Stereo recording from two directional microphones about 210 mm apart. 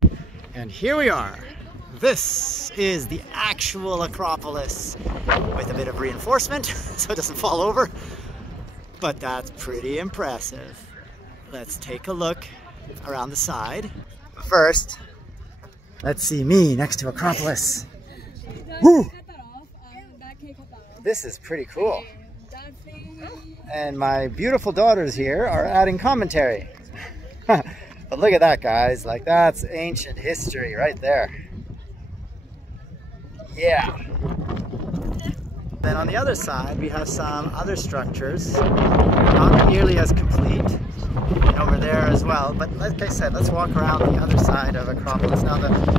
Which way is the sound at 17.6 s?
15° left (ahead or behind).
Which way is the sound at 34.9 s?
Centre (ahead or behind).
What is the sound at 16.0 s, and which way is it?
A man's voice, 5° left (ahead or behind).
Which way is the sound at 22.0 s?
45° left (ahead or behind).